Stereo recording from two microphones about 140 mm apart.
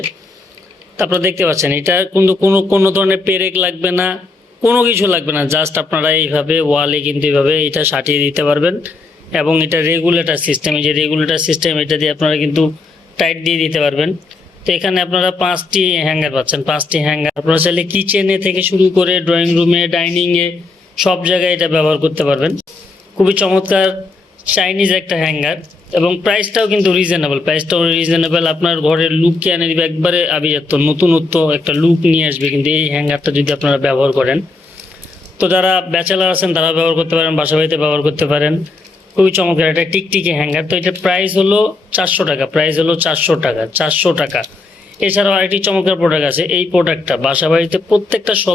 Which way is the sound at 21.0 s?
5° right (ahead or behind).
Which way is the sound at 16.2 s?
5° right (ahead or behind).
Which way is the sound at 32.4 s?
10° right (ahead or behind).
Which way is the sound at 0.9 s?
20° right (ahead or behind).